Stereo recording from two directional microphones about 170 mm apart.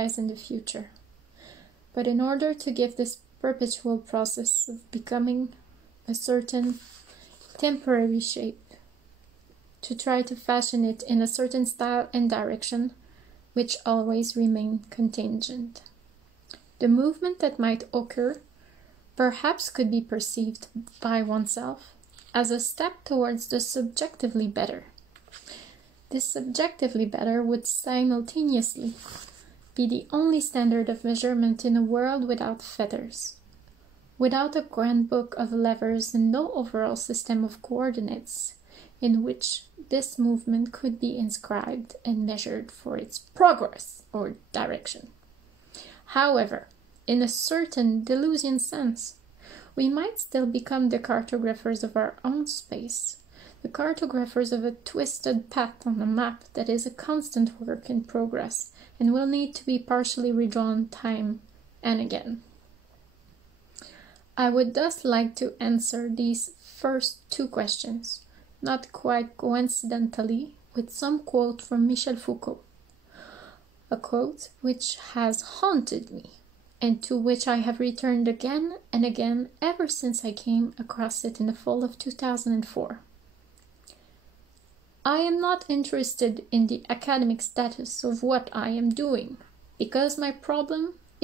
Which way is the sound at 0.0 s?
20° right (ahead or behind).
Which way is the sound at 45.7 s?
20° right (ahead or behind).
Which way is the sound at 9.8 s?
20° right (ahead or behind).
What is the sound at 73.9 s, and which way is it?
Speech, 20° right (ahead or behind).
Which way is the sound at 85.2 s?
20° right (ahead or behind).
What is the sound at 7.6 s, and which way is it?
Speech, 15° right (ahead or behind).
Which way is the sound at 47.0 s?
20° right (ahead or behind).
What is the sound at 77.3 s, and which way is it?
Speech, 20° right (ahead or behind).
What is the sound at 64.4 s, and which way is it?
A woman's voice, 20° right (ahead or behind).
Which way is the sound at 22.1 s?
20° right (ahead or behind).